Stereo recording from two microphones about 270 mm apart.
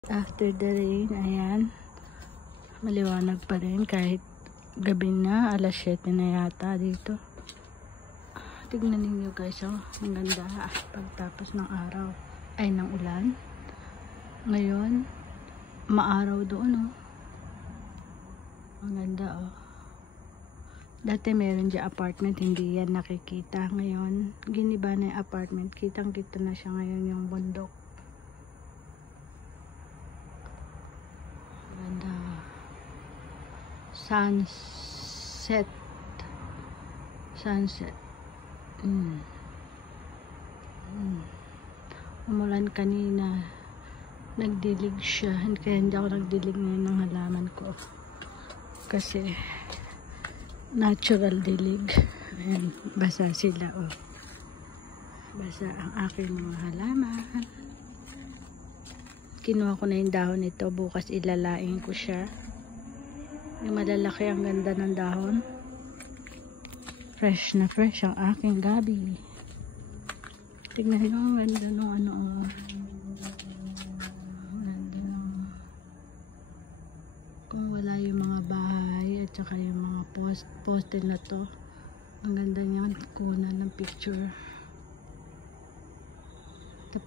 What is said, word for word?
After the rain, ayan, maliwanag pa rin kahit gabi na, alas siyete na yata dito. Tignan ninyo guys, oh, ang ganda pagtapos ng araw ay ng ulan. Ngayon maaraw doon, oh. Ang ganda, oh. Dati meron dyan apartment, hindi yan nakikita. Ngayon giniba na yung apartment, kitang kita na siya ngayon yung bundok. Ganda. Sunset. Sunset. Mm. Mm. Umulan kanina. Nagdilig siya. Kaya hindi ako nagdilig ngayon ng halaman ko. Kasi natural dilig. Ayan. Basa sila, oh. Basa ang aking mga halaman. Kinuha ko na yung dahon nito. Bukas ilalaing ko siya. Yung malalaki, ang ganda ng dahon. Fresh na fresh ang aking gabi. Tignan nyo, ang ganda ng ano. Ang ganda ng... Kung wala yung mga bahay at saka yung mga post, poste na to. Ang ganda niya kunan ng picture.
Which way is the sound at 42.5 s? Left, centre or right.
Centre.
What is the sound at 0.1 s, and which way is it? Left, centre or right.
Speech, centre.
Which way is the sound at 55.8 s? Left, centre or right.
Centre.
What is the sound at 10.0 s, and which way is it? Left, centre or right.
Speech, centre.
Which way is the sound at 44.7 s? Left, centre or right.
Centre.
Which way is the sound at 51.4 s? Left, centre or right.
Centre.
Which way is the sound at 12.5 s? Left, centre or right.
Centre.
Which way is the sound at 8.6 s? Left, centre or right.
Centre.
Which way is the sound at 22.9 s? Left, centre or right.
Centre.